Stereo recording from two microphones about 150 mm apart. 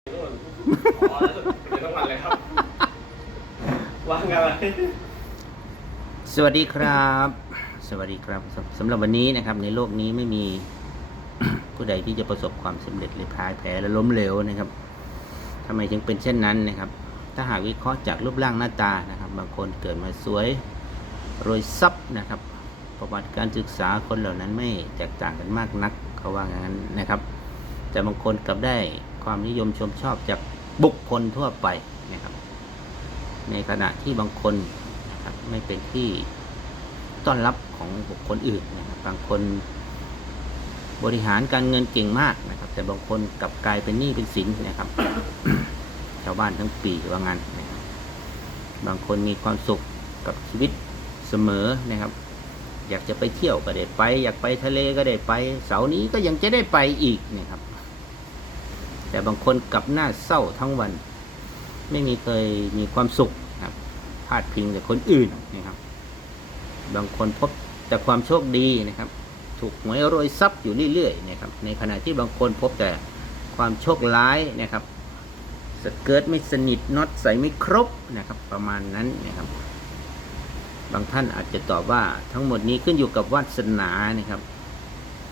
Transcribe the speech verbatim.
อ๋อแล้วเป็นทั้งวันเลยครับวางอะไรสวัสดีครับสวัสดีครับสำหรับวันนี้นะครับในโลกนี้ไม่มีผู้ใดที่จะประสบความสำเร็จหรือพ่ายแพ้และล้มเหลวนะครับทำไมจึงเป็นเช่นนั้นนะครับถ้าหากวิเคราะห์จากรูปร่างหน้าตานะครับบางคนเกิดมาสวยรวยทรัพย์นะครับประวัติการศึกษาคนเหล่านั้นไม่แตกต่างกันมากนักเขาว่างั้นนะครับแต่บางคนกลับได้ความนิยมชมชอบจากบุคคลทั่วไปนะครับในขณะที่บางคนนะครับไม่เป็นที่ต้อนรับของบุคคลอื่นนะครับบางคนบริหารการเงินเก่งมากนะครับแต่บางคนกลับกลายเป็นหนี้เป็นสินนะครับ ชาวบ้านทั้งปีว่างั้นนะครับบางคนมีความสุขกับชีวิตเสมอนะครับอยากจะไปเที่ยวก็ได้ไปอยากไปทะเลก็ได้ไปเสาร์นี้ก็ยังจะได้ไปอีกนะครับแต่บางคนกลับหน้าเศร้าทั้งวันไม่มีเคยมีความสุขนะครับพาดพิงแต่คนอื่นนะครับบางคนพบแต่ความโชคดีนะครับถูกหวยรวยทรัพย์อยู่เรื่อยๆนะครับในขณะที่บางคนพบแต่ความโชคร้ายนะครับสเกิร์ตไม่สนิทน็อตใส่ไม่ครบนะครับประมาณนั้นนะครับบางท่านอาจจะตอบว่าทั้งหมดนี้ขึ้นอยู่กับวาสนานะครับ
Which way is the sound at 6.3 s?
25° left (ahead or behind).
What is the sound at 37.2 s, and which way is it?
Speech, 25° left (ahead or behind).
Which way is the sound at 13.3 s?
20° left (ahead or behind).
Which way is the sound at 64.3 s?
20° left (ahead or behind).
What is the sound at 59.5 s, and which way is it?
Speech, 25° left (ahead or behind).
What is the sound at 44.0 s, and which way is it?
Speech, 25° left (ahead or behind).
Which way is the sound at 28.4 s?
25° left (ahead or behind).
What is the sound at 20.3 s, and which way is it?
Speech, 25° left (ahead or behind).